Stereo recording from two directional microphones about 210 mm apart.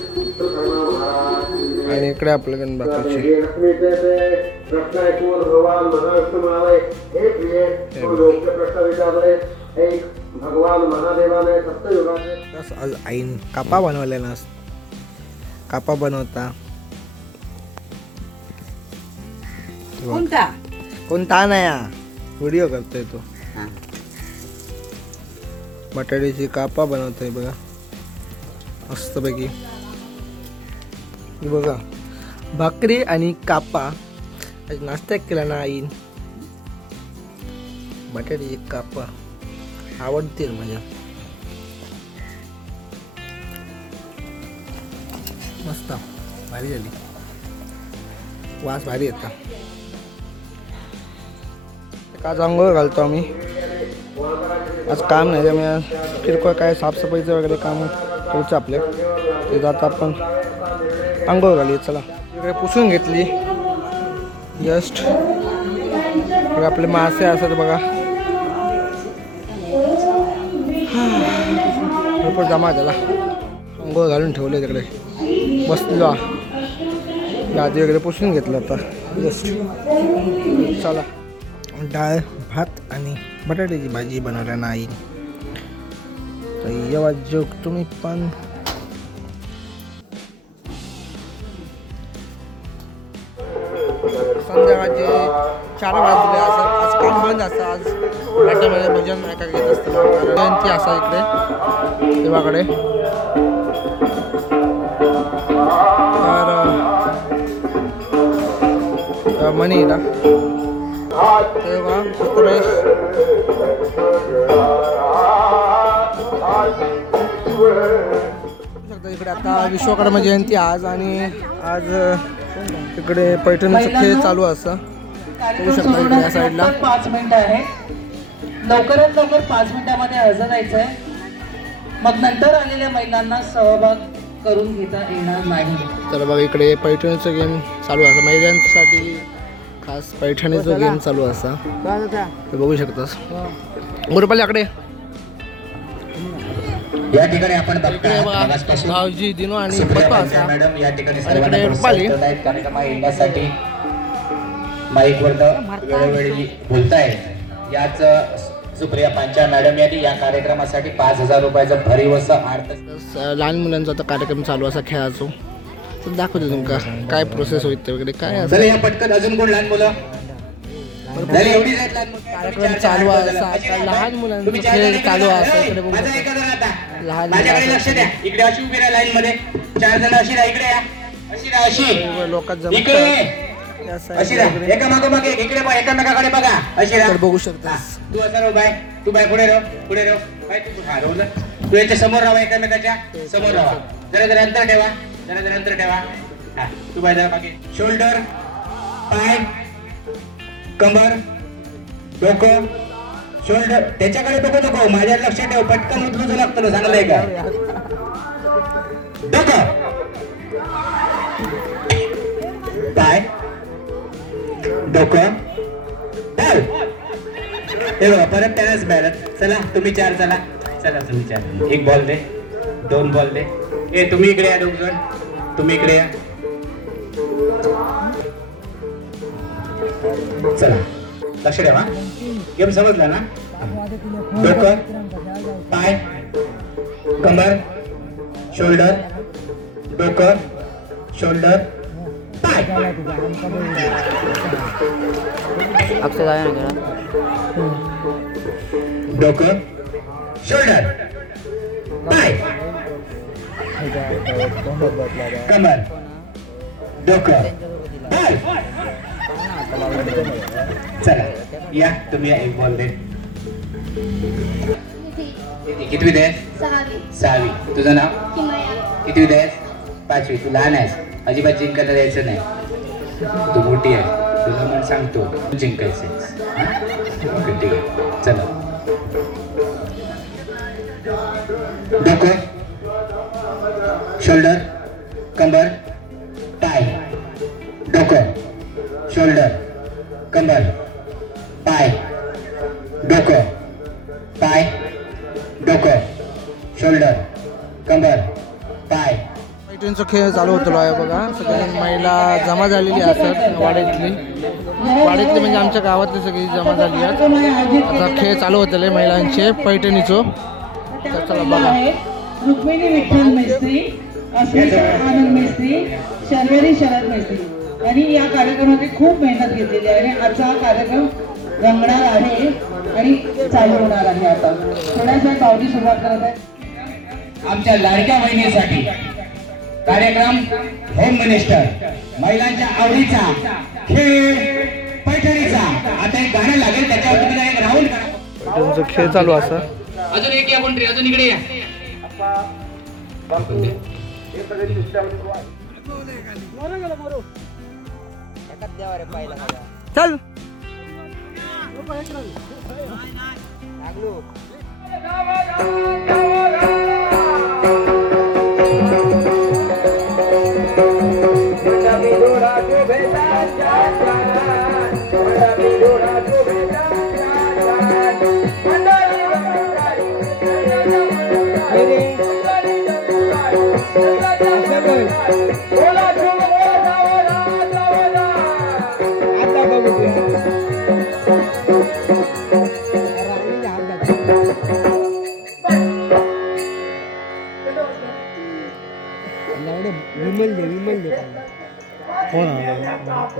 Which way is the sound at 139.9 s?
5° left (ahead or behind).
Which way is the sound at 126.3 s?
10° left (ahead or behind).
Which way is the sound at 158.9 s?
35° right (ahead or behind).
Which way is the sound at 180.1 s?
30° right (ahead or behind).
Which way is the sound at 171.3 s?
50° right (ahead or behind).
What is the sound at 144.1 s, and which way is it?
Speech, centre (ahead or behind).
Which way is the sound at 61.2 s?
Centre (ahead or behind).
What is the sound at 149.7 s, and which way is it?
Speech, 55° right (ahead or behind).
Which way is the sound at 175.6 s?
35° right (ahead or behind).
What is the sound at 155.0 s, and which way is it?
A man's voice, 50° right (ahead or behind).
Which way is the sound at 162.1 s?
25° right (ahead or behind).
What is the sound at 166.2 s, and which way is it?
A man's voice, 5° left (ahead or behind).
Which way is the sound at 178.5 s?
45° right (ahead or behind).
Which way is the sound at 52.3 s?
Centre (ahead or behind).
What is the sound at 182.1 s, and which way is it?
A man's voice, centre (ahead or behind).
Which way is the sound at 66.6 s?
Centre (ahead or behind).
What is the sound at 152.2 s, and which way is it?
Speech, 25° right (ahead or behind).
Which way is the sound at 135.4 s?
55° right (ahead or behind).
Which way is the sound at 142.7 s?
Centre (ahead or behind).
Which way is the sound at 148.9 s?
Centre (ahead or behind).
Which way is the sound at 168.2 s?
20° left (ahead or behind).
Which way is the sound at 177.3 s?
35° right (ahead or behind).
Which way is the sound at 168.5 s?
40° right (ahead or behind).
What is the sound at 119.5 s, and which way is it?
Speech, 25° left (ahead or behind).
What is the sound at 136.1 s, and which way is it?
Speech, centre (ahead or behind).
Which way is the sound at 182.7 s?
25° left (ahead or behind).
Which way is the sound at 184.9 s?
25° left (ahead or behind).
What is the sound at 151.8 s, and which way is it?
Speech, 5° right (ahead or behind).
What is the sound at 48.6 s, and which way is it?
Speech, 5° left (ahead or behind).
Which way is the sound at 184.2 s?
40° left (ahead or behind).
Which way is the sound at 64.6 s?
Centre (ahead or behind).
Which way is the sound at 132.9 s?
35° right (ahead or behind).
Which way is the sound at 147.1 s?
40° right (ahead or behind).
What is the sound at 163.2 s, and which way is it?
A man's voice, 5° left (ahead or behind).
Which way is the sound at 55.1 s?
Centre (ahead or behind).